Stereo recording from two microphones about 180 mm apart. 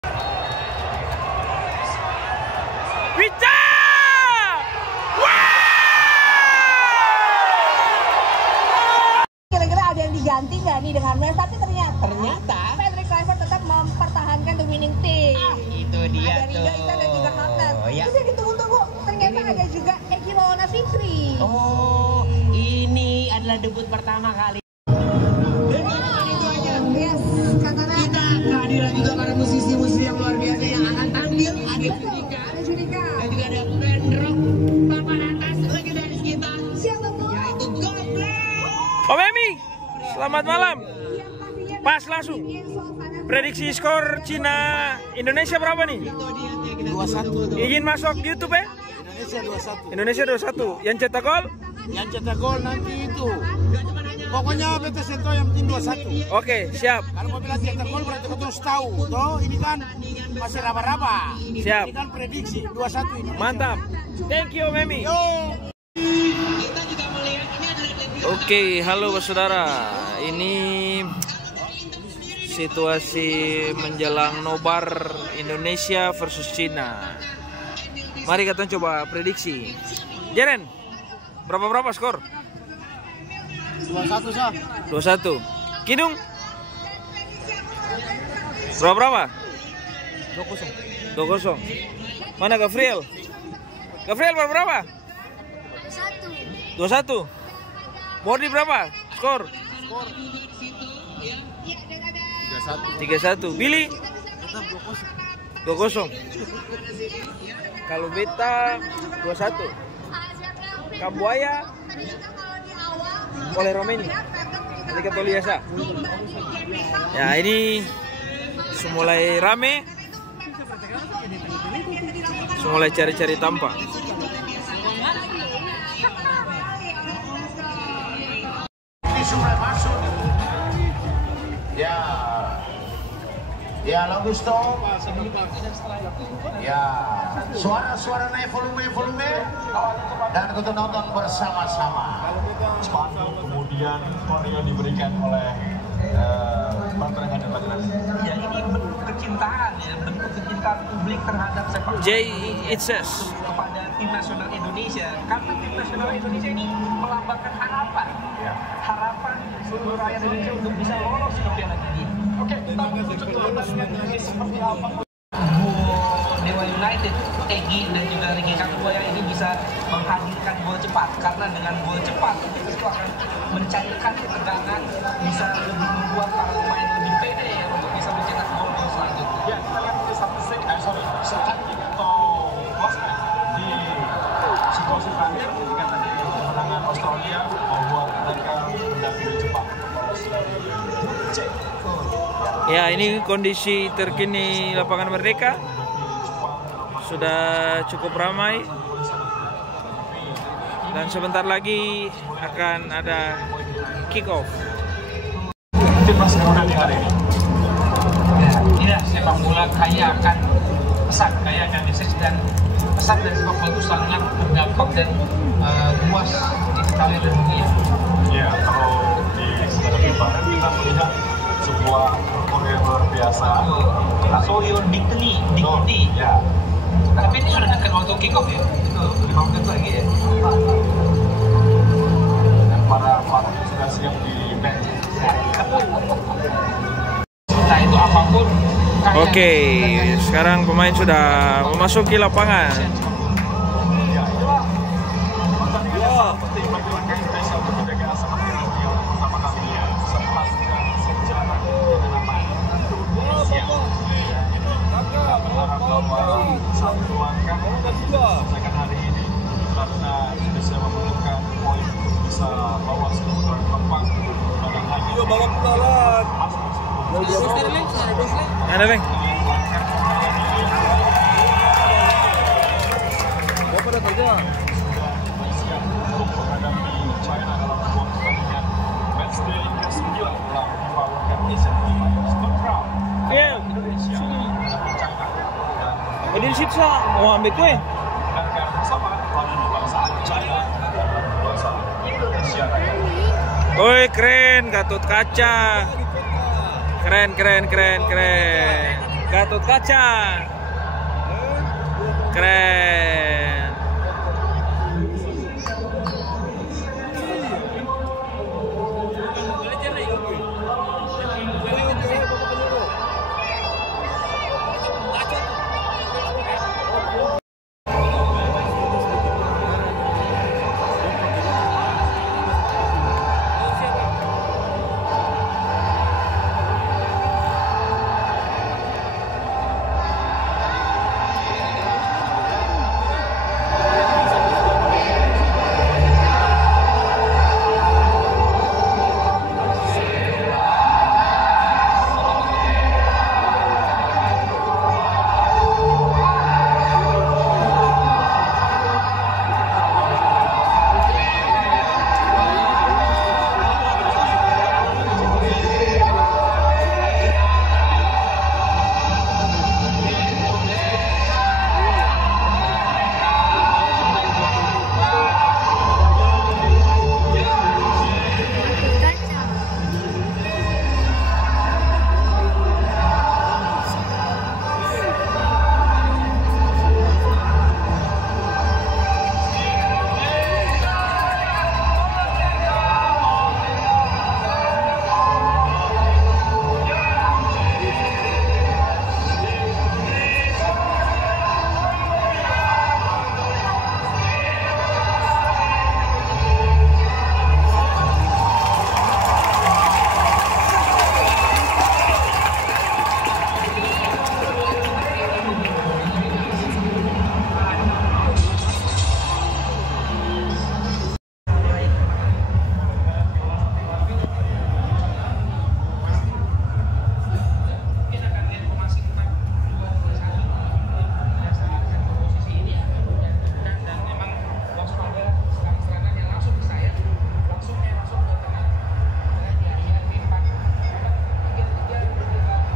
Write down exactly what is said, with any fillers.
Kira-kira ada yang diganti nggak nih dengan Mavs? Tapi ternyata ternyata Patrick Kluivert tetap mempertahankan the winning team. Ah, itu dia ada tuh. Ada Ridho Ihsan dan juga Hunter. Oh, ya. Terus yang ditunggu-tunggu ternyata ini ada juga Eki Maulana Fikri. Oh, ini adalah debut pertama kali. Yes, katanya kita kehadiran juga para musisi-musisi yang luar biasa yang akan tampil. Ada Judika, ada Judika, dan juga ada band rock papan atas legendaris kita. Siapa tuh? Yaitu Goldplay. Om Emi, selamat malam. Pas langsung. Prediksi skor Cina Indonesia berapa nih? dua satu. Izin masuk YouTube ya? Indonesia dua satu. Indonesia dua satu. Yang cetak gol? Yang cetak gol nanti itu. Pokoknya B T Sento yang penting dua satu. Oke, siap. Kalau mau bilang cetak gol berarti kita harus tahu. Toh ini kan masih raba-raba. Siap. Ini kan prediksi dua satu ini. Mantap. Thank you, Memi. Oke, halo saudara. Ini situasi menjelang nobar Indonesia versus Cina. Mari kita coba prediksi. Jeren, berapa-berapa skor? dua satu sah. dua satu. Kidung? Berapa-berapa? dua kosong. dua kosong. Mana Gavriel? Gavriel berapa-berapa? satu. dua satu. Bordi berapa? Skor? Skor tiga satu. Billy? dua kosong. Kalau beta dua satu. Kambuaya oleh Romeni. Nanti Katoliasa. Ya, ini semulai rame. Semulai cari-cari tampak. Sudah masuk. Ya. Ya, lagu stop. Ya, suara-suara naik volume-volume dan kita nonton bersama-sama. Spanduk kemudian yang diberikan oleh pertandingan debat. Ya, ini bentuk kecintaan ya, bentuk kecintaan publik terhadap sepak bola. J it says kepada tim nasional Indonesia, karena tim nasional Indonesia ini melambangkan harapan. Ya. Harapan seluruh rakyat Indonesia untuk bisa lolos ke Piala Dunia. Oke, kita menuju ke pertandingan ini seperti apa? Dewa United, Egy dan juga Ricky Kambuaya ini bisa menghadirkan gol cepat, karena dengan gol cepat itu akan mencairkan ketegangan, bisa lebih membuat para pemain lebih pede ya untuk bisa mencetak gol-gol selanjutnya. Ya, kita lihat di satu set, eh sorry, setaktik atau Bosman di situasi terakhir ketika tadi kemenangan Australia membuat mereka mendapatkan cepat lolos dari grup C. Ya, ini kondisi terkini lapangan Merdeka. Sudah cukup ramai. Dan sebentar lagi akan ada kick off. Timnas Garuda di hari ini. Ya, sepak bola kaya akan pesan, kaya akan message, dan pesan dari sepak bola itu sangat berdampak dan uh, luas diketahui oleh dunia. Ya, kalau di sejarah FIFA kita melihat sebuah Korea luar biasa. Soyeon Dignity, Dignity. Ya. Tapi ini sudah dekat waktu kick off ya? Itu lima menit lagi ya. Dan para para sudah siap. Itu apapun. Oke, sekarang pemain sudah memasuki lapangan. Ada Leng. Apa dah kerja? Phil. Ini siksa. Oh, ambil kue. Oi, keren, Gatot Kaca. Keren, keren, keren, keren. Gatot Kaca. Keren.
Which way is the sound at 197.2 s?
5° left (ahead or behind).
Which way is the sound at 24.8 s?
40° right (ahead or behind).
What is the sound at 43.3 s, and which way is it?
Speech, 5° left (ahead or behind).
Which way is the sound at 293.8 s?
5° left (ahead or behind).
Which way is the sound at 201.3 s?
5° left (ahead or behind).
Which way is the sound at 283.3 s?
25° left (ahead or behind).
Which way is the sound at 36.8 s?
60° right (ahead or behind).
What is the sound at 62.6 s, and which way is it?
Speech, 20° left (ahead or behind).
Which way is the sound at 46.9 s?
15° left (ahead or behind).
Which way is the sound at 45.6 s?
5° left (ahead or behind).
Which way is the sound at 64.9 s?
15° left (ahead or behind).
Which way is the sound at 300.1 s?
Centre (ahead or behind).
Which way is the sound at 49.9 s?
10° left (ahead or behind).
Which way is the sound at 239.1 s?
5° left (ahead or behind).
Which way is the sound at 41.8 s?
Centre (ahead or behind).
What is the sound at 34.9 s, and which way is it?
Music, 25° right (ahead or behind).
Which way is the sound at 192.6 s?
5° left (ahead or behind).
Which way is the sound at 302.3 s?
Centre (ahead or behind).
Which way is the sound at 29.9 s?
10° right (ahead or behind).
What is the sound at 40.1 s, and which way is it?
Speech, 5° left (ahead or behind).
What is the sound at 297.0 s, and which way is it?
Speech, 5° left (ahead or behind).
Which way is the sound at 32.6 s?
60° right (ahead or behind).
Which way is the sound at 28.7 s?
25° right (ahead or behind).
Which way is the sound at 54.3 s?
10° left (ahead or behind).